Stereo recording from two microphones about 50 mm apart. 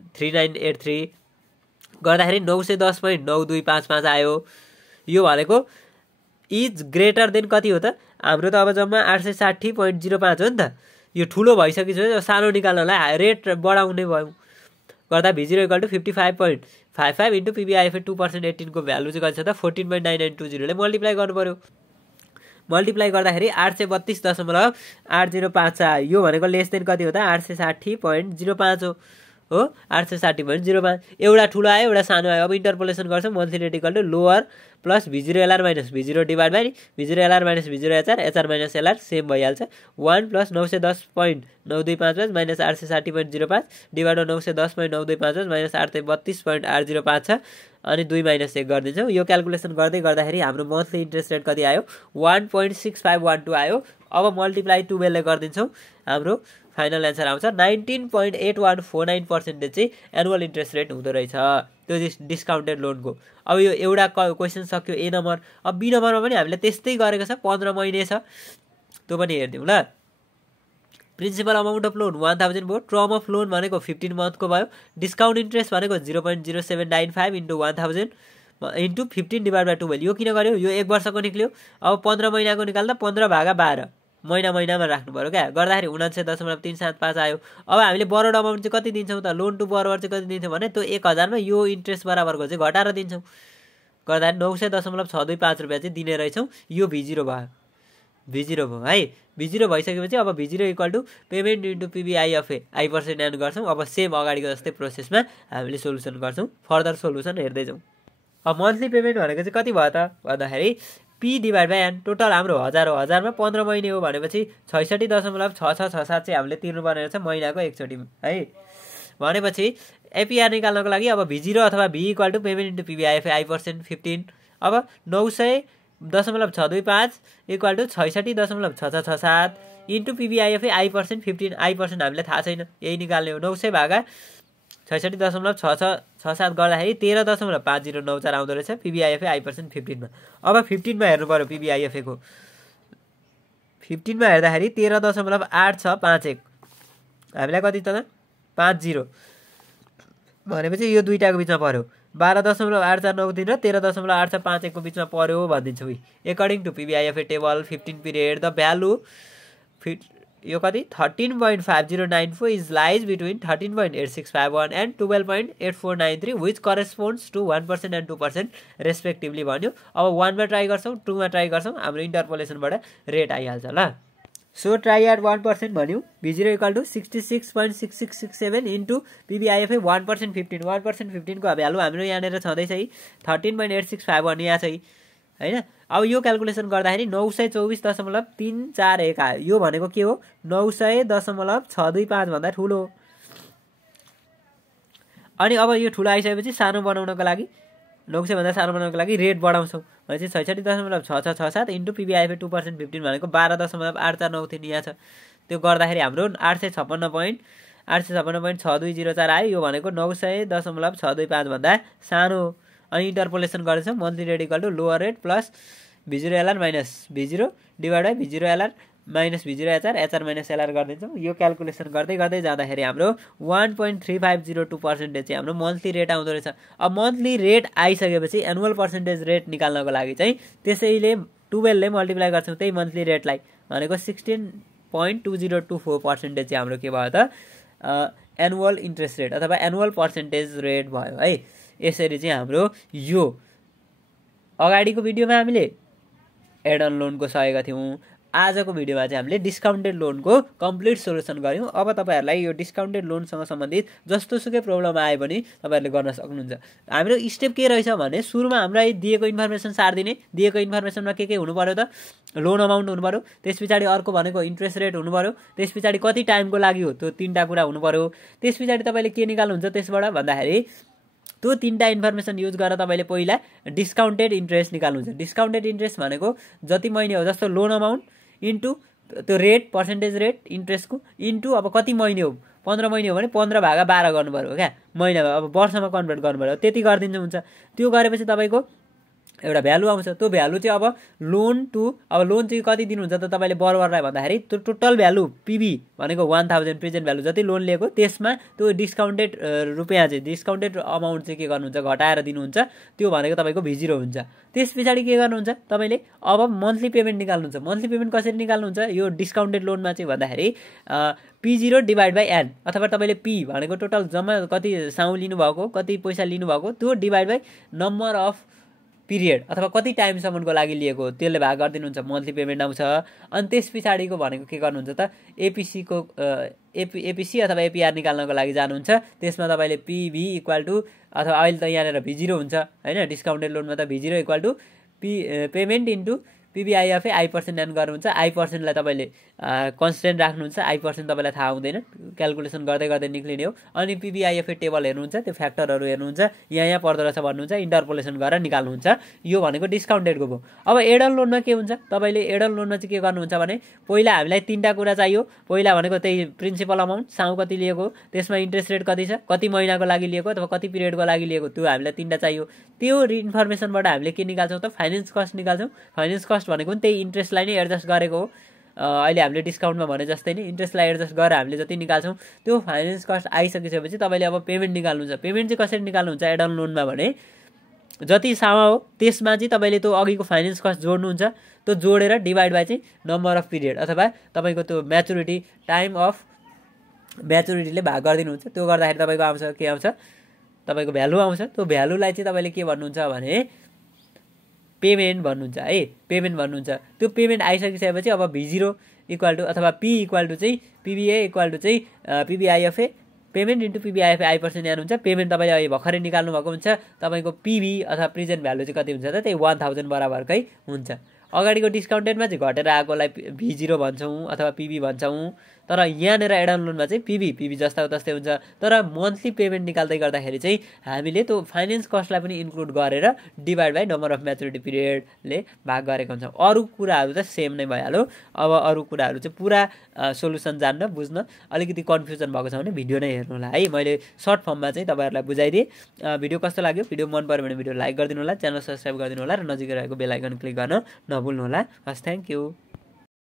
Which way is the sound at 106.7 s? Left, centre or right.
Centre.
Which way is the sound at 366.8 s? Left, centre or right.
Right.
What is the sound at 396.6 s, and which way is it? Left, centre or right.
Speech, right.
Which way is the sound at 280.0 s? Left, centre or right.
Right.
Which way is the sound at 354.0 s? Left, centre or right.
Centre.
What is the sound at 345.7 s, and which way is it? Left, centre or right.
Speech, right.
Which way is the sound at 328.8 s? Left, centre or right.
Right.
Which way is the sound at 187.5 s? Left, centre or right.
Right.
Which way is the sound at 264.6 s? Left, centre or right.
Right.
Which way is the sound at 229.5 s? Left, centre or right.
Centre.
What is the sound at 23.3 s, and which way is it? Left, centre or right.
Speech, right.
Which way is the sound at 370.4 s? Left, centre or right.
Right.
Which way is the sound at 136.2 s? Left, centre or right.
Right.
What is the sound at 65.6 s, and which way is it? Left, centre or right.
Speech, centre.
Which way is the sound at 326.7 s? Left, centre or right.
Right.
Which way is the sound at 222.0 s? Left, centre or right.
Right.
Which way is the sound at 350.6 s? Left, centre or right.
Right.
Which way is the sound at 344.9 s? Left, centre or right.
Right.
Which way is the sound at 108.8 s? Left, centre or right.
Centre.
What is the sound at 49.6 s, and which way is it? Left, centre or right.
Speech, right.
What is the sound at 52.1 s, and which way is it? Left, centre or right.
Speech, centre.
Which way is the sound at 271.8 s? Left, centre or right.
Right.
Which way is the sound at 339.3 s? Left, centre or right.
Centre.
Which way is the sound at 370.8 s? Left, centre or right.
Right.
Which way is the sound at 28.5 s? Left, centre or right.
Centre.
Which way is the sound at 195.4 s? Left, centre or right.
Right.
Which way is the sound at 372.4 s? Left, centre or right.
Right.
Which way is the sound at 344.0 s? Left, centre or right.
Centre.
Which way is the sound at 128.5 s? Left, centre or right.
Right.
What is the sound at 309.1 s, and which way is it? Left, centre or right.
Speech, right.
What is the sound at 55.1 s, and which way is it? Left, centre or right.
Speech, centre.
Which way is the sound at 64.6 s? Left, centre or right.
Left.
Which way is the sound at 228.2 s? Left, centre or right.
Right.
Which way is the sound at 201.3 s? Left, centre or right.
Centre.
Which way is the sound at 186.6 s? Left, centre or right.
Centre.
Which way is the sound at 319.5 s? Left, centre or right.
Right.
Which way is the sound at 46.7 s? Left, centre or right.
Centre.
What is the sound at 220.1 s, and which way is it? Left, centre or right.
Speech, centre.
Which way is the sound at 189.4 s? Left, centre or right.
Right.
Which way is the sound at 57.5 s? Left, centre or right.
Centre.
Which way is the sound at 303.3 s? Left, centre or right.
Right.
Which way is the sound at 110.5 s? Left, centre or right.
Centre.